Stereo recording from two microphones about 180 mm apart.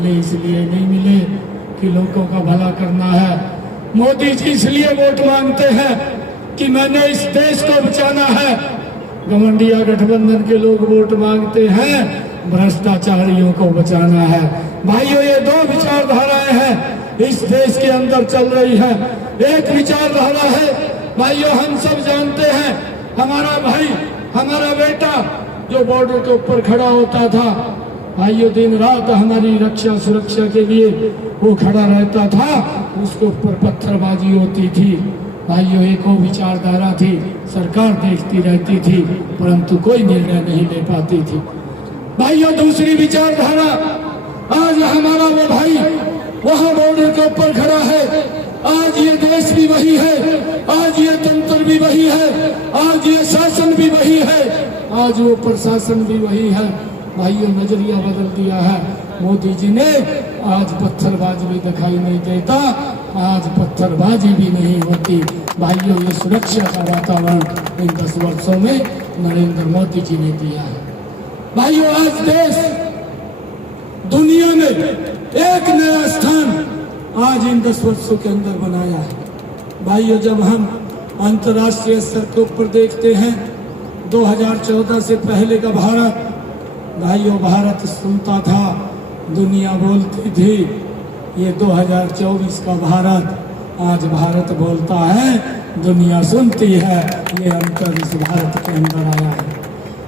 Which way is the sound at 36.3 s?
40° right (ahead or behind).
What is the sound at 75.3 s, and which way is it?
Speech, 30° right (ahead or behind).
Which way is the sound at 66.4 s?
45° right (ahead or behind).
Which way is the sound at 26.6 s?
35° right (ahead or behind).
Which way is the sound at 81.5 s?
35° right (ahead or behind).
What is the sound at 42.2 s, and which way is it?
A man's voice, 40° right (ahead or behind).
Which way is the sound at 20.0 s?
40° right (ahead or behind).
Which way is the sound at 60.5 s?
35° right (ahead or behind).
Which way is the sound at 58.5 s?
35° right (ahead or behind).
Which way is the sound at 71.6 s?
30° right (ahead or behind).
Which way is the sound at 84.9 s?
35° right (ahead or behind).